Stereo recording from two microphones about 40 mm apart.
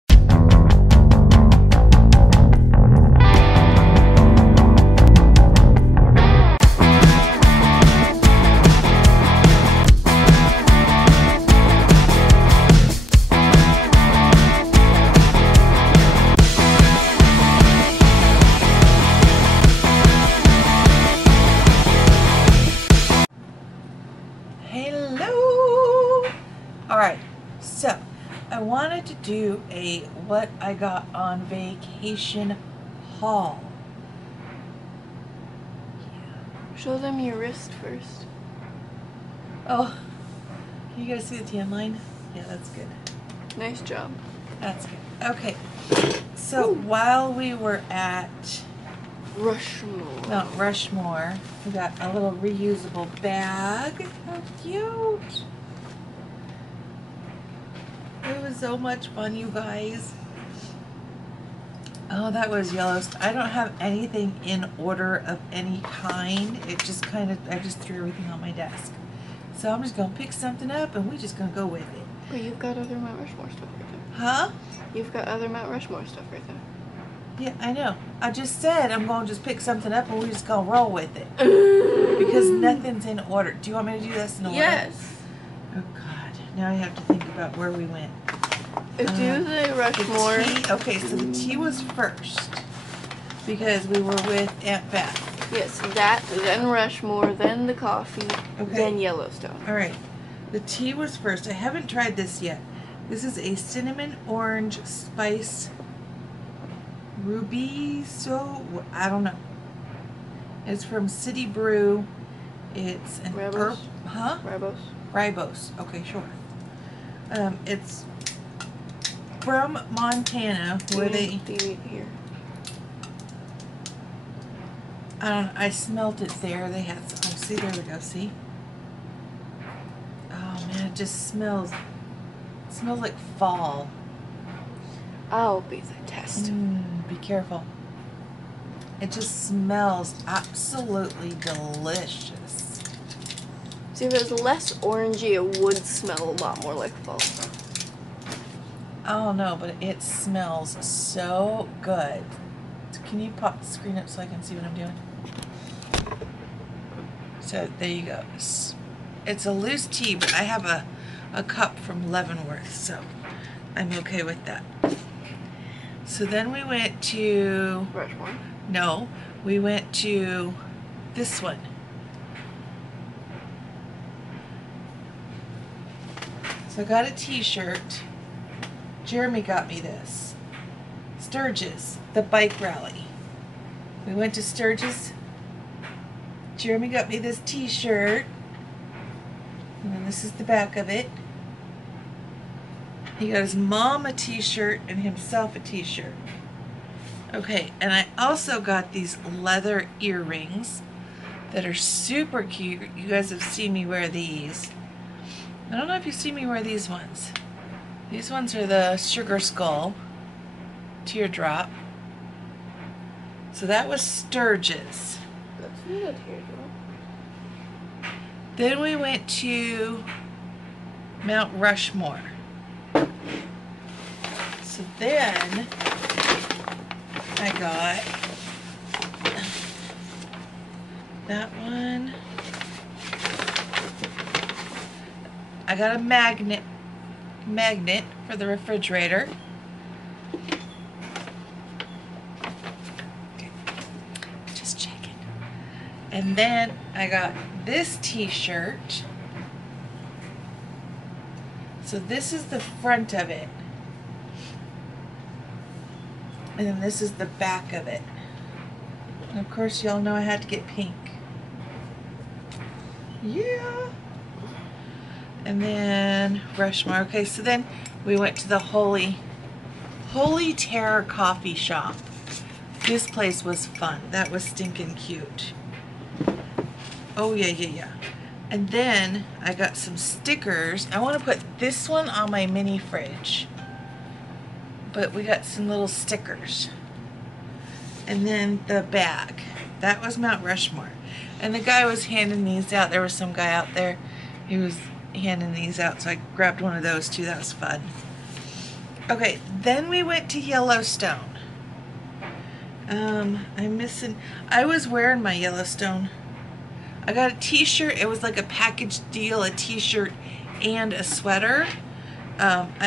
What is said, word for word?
Alright, so I wanted to do a what I got on vacation haul. Yeah. Show them your wrist first. Oh, can you guys see the tan line? Yeah, that's good. Nice job. That's good. Okay, so Ooh. while we were at Rushmore, Mount Rushmore, we got a little reusable bag. How cute! It was so much fun, you guys. Oh, that was Yellowstone. I don't have anything in order of any kind. It just kind of, I just threw everything on my desk. So I'm just going to pick something up and we're just going to go with it. Well, you've got other Mount Rushmore stuff right there. Huh? You've got other Mount Rushmore stuff right there. Yeah, I know. I just said I'm going to just pick something up and we're just going to roll with it. Because nothing's in order. Do you want me to do this in order? Yes. Oh, God. Now I have to think about where we went. Do um, the Rushmore. The tea, okay, so the tea was first because we were with Aunt Beth. Yes, that, then Rushmore, then the coffee, okay. Then Yellowstone. All right, the tea was first. I haven't tried this yet. This is a cinnamon orange spice ruby. So I don't know. It's from City Brew. It's an Ribos. Huh? Ribos. Ribos. Okay, sure. Um, it's from Montana, where they. Here. I don't. I smelt it there. They had some. Oh, see, there we go. See. Oh man, it just smells. It smells like fall. I'll be the test. Mm, be careful. It just smells absolutely delicious. See, if it was less orangey, it would smell a lot more like fall. I don't know, but it smells so good. Can you pop the screen up so I can see what I'm doing? So, there you go. It's, it's a loose tea, but I have a, a cup from Leavenworth, so I'm okay with that. So then we went to... Rushmore? No, we went to this one. So I got a t-shirt. Jeremy got me this. Sturgis, the bike rally. We went to Sturgis. Jeremy got me this t-shirt. And then this is the back of it. He got his mom a t-shirt and himself a t-shirt. Okay, and I also got these leather earrings that are super cute. You guys have seen me wear these. I don't know if you've seen me wear these ones. These ones are the Sugar Skull teardrop. So that was Sturgis. That's not a teardrop. Then we went to Mount Rushmore. So then I got that one. I got a magnet magnet for the refrigerator. Okay. Just checking. And then I got this t-shirt. So this is the front of it. And then this is the back of it. And of course y'all know I had to get pink. Yeah. And then Rushmore. Okay, so then we went to the Holy Holy Terror coffee shop. This place was fun. That was stinking cute. Oh yeah, yeah, yeah. And then I got some stickers. I want to put this one on my mini fridge. But we got some little stickers. And then the bag. That was Mount Rushmore. And the guy was handing these out. There was some guy out there. He was handing these out, so I grabbed one of those too. That was fun. Okay, then we went to Yellowstone. Um, I'm missing... I was wearing my Yellowstone. I got a t-shirt. It was like a package deal, a t-shirt and a sweater. Um, I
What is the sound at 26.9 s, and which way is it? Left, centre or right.
A woman's voice, centre.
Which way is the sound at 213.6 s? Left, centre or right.
Centre.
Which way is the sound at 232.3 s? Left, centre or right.
Centre.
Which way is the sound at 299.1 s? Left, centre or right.
Centre.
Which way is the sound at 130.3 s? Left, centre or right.
Centre.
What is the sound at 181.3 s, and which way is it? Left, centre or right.
Speech, centre.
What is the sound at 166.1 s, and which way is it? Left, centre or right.
Speech, centre.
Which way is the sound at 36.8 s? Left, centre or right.
Centre.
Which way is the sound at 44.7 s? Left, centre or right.
Centre.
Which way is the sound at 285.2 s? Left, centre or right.
Centre.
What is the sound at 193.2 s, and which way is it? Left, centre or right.
A woman's voice, centre.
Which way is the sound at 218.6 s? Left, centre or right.
Centre.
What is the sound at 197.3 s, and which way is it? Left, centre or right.
Speech, centre.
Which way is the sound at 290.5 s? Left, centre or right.
Centre.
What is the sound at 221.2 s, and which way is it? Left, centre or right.
Speech, centre.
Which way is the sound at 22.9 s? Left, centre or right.
Centre.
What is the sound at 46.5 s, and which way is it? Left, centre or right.
Speech, centre.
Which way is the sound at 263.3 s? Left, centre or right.
Centre.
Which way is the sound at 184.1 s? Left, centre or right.
Centre.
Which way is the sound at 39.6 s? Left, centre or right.
Centre.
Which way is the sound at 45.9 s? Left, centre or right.
Centre.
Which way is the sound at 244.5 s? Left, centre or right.
Centre.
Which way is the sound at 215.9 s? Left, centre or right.
Centre.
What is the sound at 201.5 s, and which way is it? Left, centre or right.
Speech, centre.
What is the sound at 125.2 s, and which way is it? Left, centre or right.
A woman's voice, centre.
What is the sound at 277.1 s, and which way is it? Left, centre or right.
A woman's voice, centre.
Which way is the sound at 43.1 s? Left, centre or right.
Centre.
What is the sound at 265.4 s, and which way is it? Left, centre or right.
Speech, centre.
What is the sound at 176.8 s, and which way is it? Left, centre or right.
Speech, centre.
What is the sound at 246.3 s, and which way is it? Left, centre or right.
Speech, centre.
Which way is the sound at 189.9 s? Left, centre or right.
Centre.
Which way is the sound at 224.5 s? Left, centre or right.
Centre.